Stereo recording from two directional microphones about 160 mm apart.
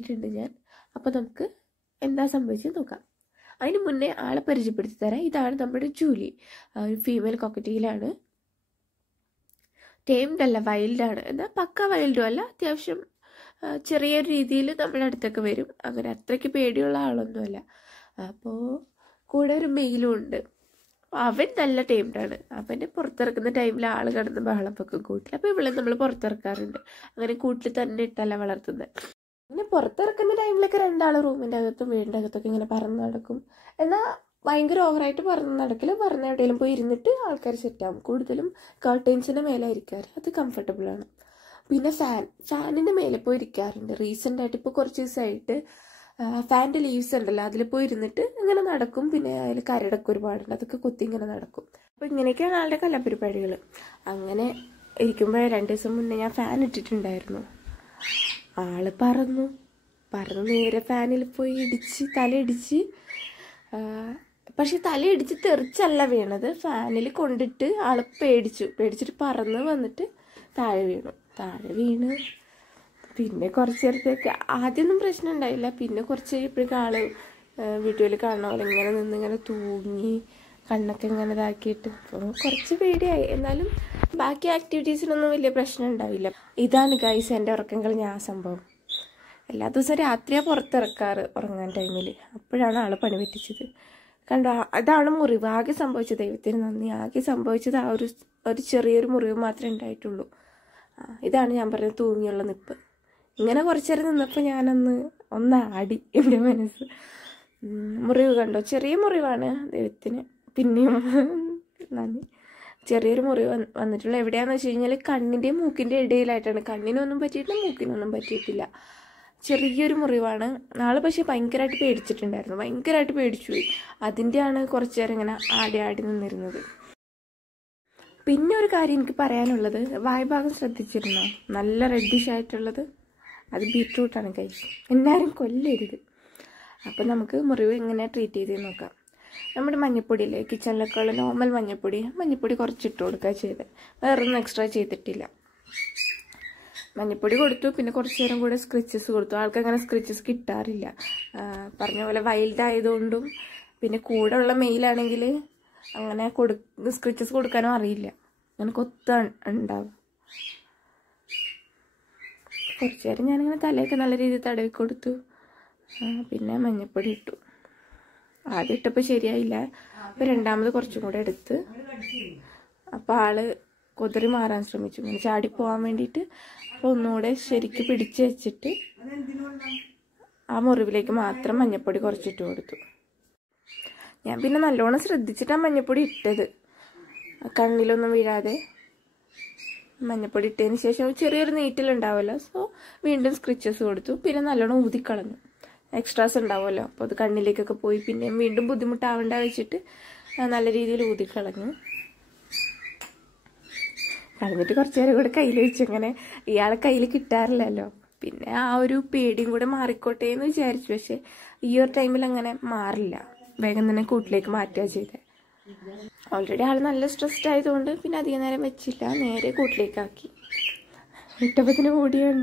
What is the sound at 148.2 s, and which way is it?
Speech, 20° left (ahead or behind).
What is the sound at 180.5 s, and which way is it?
Speech, 10° left (ahead or behind).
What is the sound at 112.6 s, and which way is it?
A woman's voice, centre (ahead or behind).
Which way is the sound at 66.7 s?
5° left (ahead or behind).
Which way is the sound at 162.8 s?
10° left (ahead or behind).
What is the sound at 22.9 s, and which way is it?
A woman's voice, 10° left (ahead or behind).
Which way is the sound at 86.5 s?
Centre (ahead or behind).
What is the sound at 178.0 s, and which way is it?
Speech, 10° left (ahead or behind).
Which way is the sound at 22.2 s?
5° left (ahead or behind).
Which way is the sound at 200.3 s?
5° left (ahead or behind).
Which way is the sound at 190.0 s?
15° left (ahead or behind).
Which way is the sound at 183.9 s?
15° left (ahead or behind).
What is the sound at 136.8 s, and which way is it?
Speech, 10° left (ahead or behind).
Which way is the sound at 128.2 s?
10° left (ahead or behind).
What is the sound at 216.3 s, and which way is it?
A woman's voice, 5° left (ahead or behind).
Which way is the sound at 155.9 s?
10° left (ahead or behind).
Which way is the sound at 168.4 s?
10° left (ahead or behind).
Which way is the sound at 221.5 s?
5° left (ahead or behind).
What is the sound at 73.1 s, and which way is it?
Speech, 10° left (ahead or behind).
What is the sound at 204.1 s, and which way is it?
Speech, 15° left (ahead or behind).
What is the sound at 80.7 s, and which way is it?
A woman's voice, centre (ahead or behind).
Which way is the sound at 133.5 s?
15° left (ahead or behind).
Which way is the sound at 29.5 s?
20° left (ahead or behind).